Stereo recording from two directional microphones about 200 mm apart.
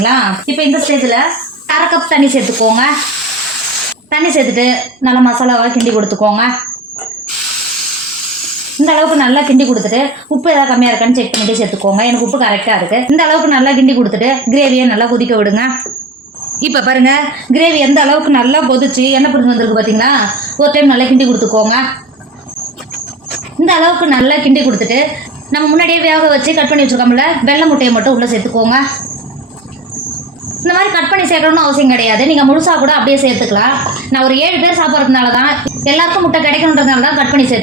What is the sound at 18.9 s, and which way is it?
A woman's voice, 50° right (ahead or behind).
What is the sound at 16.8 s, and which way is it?
A woman's voice, 55° right (ahead or behind).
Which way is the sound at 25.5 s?
50° right (ahead or behind).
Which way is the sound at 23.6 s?
35° right (ahead or behind).